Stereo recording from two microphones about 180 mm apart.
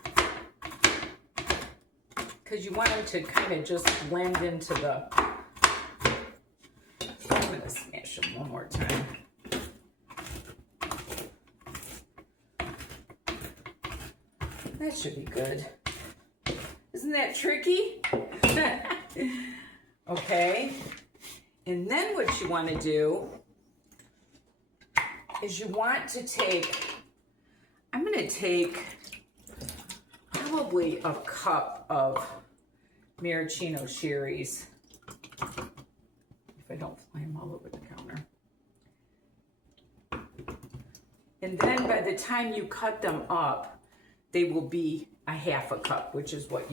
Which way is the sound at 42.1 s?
10° left (ahead or behind).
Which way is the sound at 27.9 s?
5° right (ahead or behind).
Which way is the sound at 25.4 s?
15° left (ahead or behind).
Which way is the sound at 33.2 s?
10° left (ahead or behind).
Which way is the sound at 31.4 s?
5° left (ahead or behind).